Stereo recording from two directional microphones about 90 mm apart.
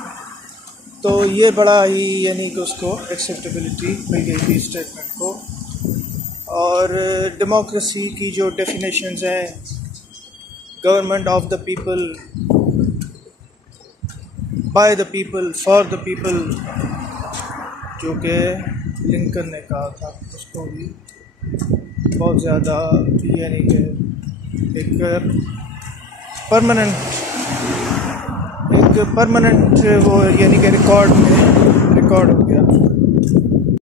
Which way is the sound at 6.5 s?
50° right (ahead or behind).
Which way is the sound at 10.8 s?
45° right (ahead or behind).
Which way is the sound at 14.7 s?
45° right (ahead or behind).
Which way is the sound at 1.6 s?
50° right (ahead or behind).